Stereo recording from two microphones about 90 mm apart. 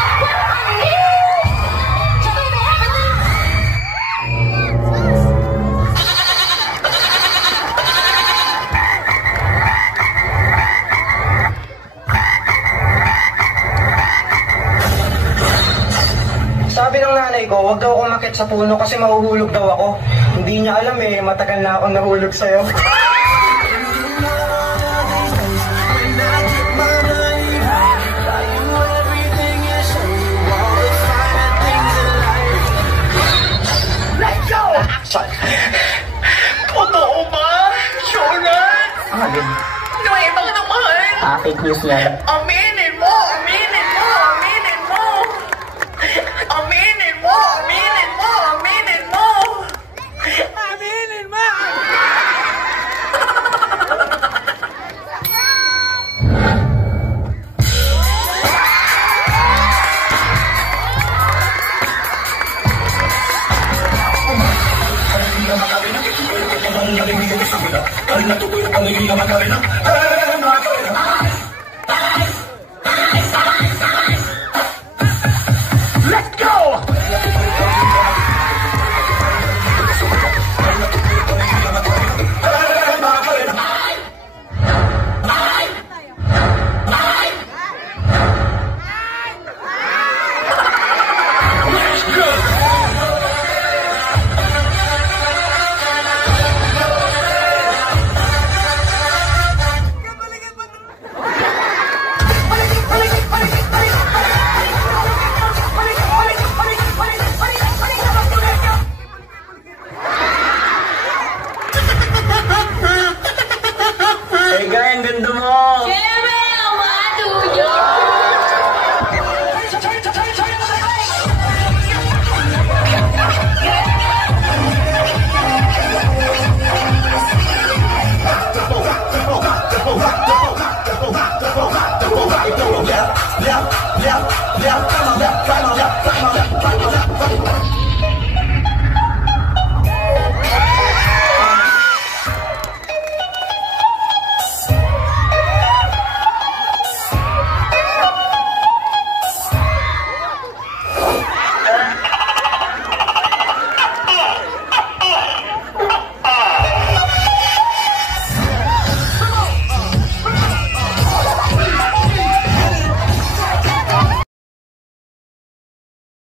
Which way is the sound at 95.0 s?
20° left (ahead or behind).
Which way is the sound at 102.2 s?
35° left (ahead or behind).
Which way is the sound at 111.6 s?
35° left (ahead or behind).